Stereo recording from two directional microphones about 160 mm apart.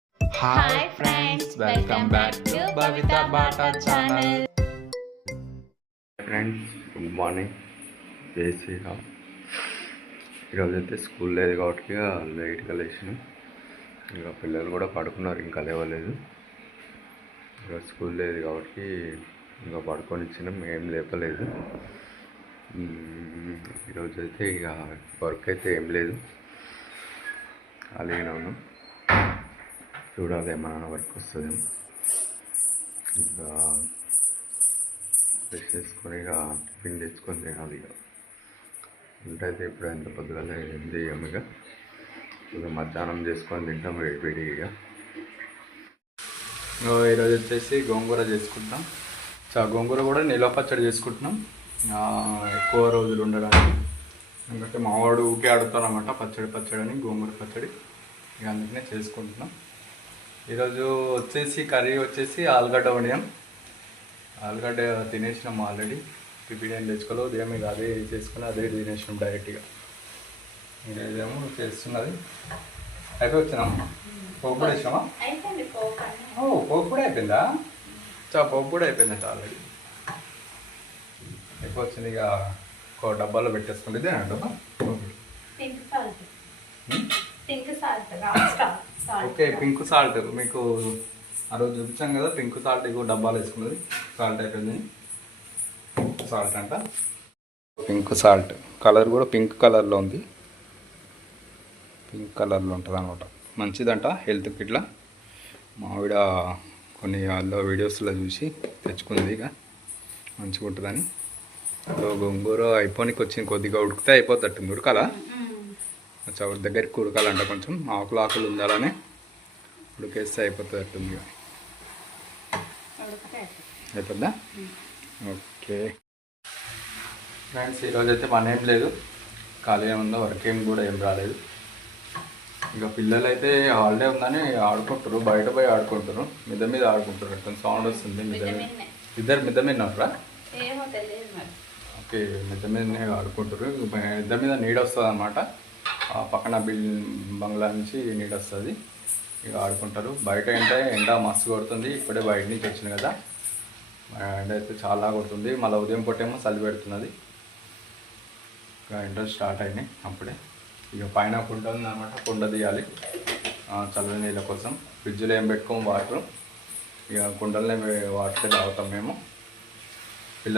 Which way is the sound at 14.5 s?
15° left (ahead or behind).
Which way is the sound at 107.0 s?
Centre (ahead or behind).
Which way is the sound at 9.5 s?
15° left (ahead or behind).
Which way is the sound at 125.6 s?
Centre (ahead or behind).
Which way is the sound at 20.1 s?
10° left (ahead or behind).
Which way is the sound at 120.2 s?
Centre (ahead or behind).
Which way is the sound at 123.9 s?
Centre (ahead or behind).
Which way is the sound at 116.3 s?
Centre (ahead or behind).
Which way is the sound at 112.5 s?
Centre (ahead or behind).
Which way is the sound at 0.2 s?
Centre (ahead or behind).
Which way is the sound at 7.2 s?
10° left (ahead or behind).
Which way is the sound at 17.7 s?
5° right (ahead or behind).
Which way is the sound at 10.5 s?
10° left (ahead or behind).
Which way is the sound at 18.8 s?
10° left (ahead or behind).